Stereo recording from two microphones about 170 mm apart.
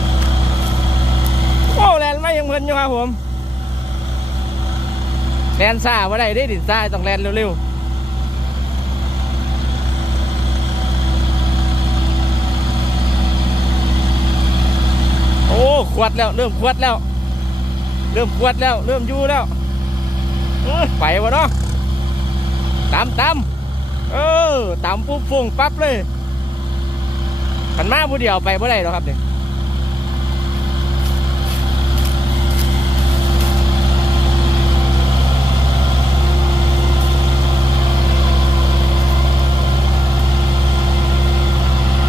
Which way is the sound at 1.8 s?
10° left (ahead or behind).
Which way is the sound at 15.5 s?
5° left (ahead or behind).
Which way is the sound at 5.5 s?
10° left (ahead or behind).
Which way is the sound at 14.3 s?
30° right (ahead or behind).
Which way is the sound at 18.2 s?
10° left (ahead or behind).